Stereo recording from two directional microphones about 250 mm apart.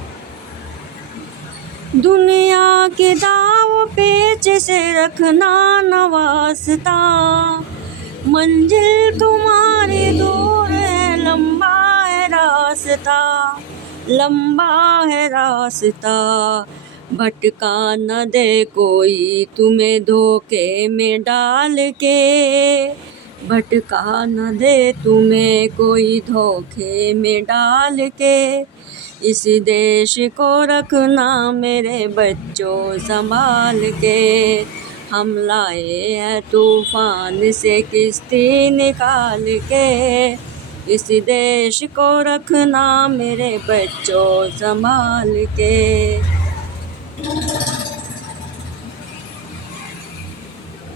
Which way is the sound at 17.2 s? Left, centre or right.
Right.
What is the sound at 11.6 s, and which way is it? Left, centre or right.
Music, right.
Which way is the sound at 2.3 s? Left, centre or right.
Right.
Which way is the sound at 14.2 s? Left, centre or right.
Right.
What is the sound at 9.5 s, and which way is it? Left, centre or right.
Music, right.